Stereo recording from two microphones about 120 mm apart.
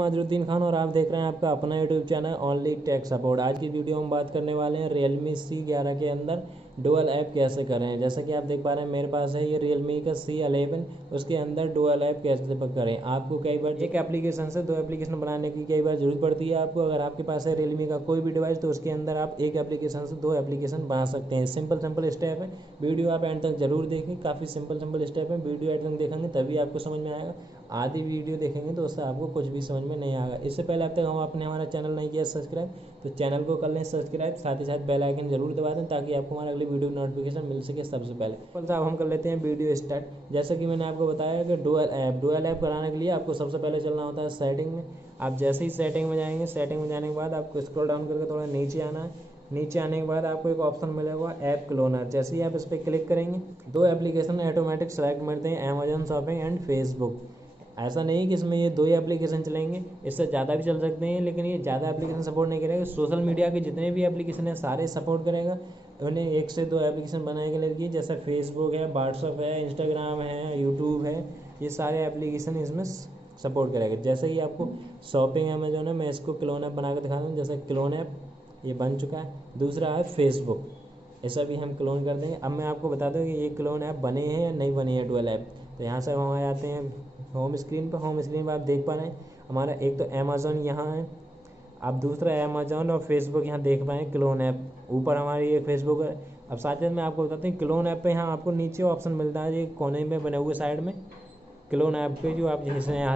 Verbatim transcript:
माजरुद्दीन खान और आप देख रहे हैं आपका अपना YouTube channel only tech support. आज की वीडियो में बात करने वाले हैं रियलमी सी ग्यारह के अंदर डुअल ऐप कैसे करें। जैसा कि आप देख पा रहे हैं मेरे पास है ये रियलमी का सी इलेवन, उसके अंदर डुअल ऐप कैसे करें। आपको कई बार एक एप्लीकेशन से दो एप्लीकेशन बनाने की कई बार जरूरत पड़ती है आपको। अगर आपके पास है रियलमी का कोई भी डिवाइस तो उसके अंदर आप एक एप्लीकेशन से दो एप्लीकेशन बना सकते हैं। सिंपल सिंपल स्टेप है, वीडियो आप एंड तक जरूर देखें। काफ़ी सिंपल सिंपल स्टेप है, वीडियो एंड तक देखेंगे तभी आपको समझ में आएगा। आधी वीडियो देखेंगे तो उससे आपको कुछ भी समझ में नहीं आएगा। इससे पहले अब तक हम आपने हमारा चैनल नहीं किया सब्सक्राइब तो चैनल को कर लें सब्सक्राइब, साथ ही साथ बेल आइकन जरूर दबा दें ताकि आपको हमारा अगली वीडियो नोटिफिकेशन मिल सके सबसे पहले। सिंपल सा हम कर लेते हैं वीडियो स्टार्ट। जैसा कि मैंने आपको बताया कि डुअल ऐप डुअल ऐप कराने के लिए आपको सबसे पहले चलना होता है सेटिंग में। आप जैसे ही सेटिंग में जाएंगे, सेटिंग में जाने के बाद आपको स्क्रॉल डाउन करके थोड़ा नीचे आना है। नीचे आने के बाद आपको एक ऑप्शन मिलेगा ऐप क्लोनर। जैसे ही आप इस पर क्लिक करेंगे दो एप्लीकेशन ऑटोमेटिक सेलेक्ट मिलते हैं, अमेजॉन शॉपिंग एंड फेसबुक। ऐसा नहीं कि इसमें ये दो ही एप्लीकेशन चलेंगे, इससे ज़्यादा भी चल सकते हैं, लेकिन ये ज़्यादा एप्लीकेशन सपोर्ट नहीं करेगा। सोशल मीडिया के जितने भी एप्लीकेशन हैं सारे सपोर्ट करेगा। उन्हें एक से दो एप्लीकेशन बनाने के लिए जैसे फेसबुक है, व्हाट्सअप है, इंस्टाग्राम है, यूट्यूब है, ये सारे एप्लीकेशन इसमें सपोर्ट करेगा। जैसे ही आपको शॉपिंग अमेजॉन है, मैं इसको क्लोन ऐप बना कर दिखा दूँ। जैसे क्लोन ऐप ये बन चुका है। दूसरा है फेसबुक, ऐसा भी हम क्लोन कर देंगे। अब मैं आपको बता दूँ कि ये क्लोन ऐप बने हैं या नहीं बने हैं डुअल ऐप। तो यहाँ से हम आ जाते हैं होम स्क्रीन पर। होम स्क्रीन पर आप देख पा रहे हैं हमारा एक तो अमेजॉन यहाँ है, आप दूसरा अमेजॉन और फेसबुक यहाँ देख पाए क्लोन ऐप। ऊपर हमारी ये फेसबुक है। अब साथ में आपको बताते हैं क्लोन ऐप पे यहाँ आपको नीचे ऑप्शन मिलता है, ये कोने में बने हुए साइड में क्लोन ऐप पे जो आप जैसे यहाँ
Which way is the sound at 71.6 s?
20° right (ahead or behind).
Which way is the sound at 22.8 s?
45° right (ahead or behind).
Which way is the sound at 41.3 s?
40° right (ahead or behind).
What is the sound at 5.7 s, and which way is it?
A man's voice, 35° right (ahead or behind).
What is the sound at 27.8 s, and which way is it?
Speech, 30° right (ahead or behind).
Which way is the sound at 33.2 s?
60° right (ahead or behind).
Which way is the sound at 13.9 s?
20° right (ahead or behind).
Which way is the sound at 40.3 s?
45° right (ahead or behind).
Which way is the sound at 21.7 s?
30° right (ahead or behind).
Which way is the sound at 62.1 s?
30° right (ahead or behind).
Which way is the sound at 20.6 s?
35° right (ahead or behind).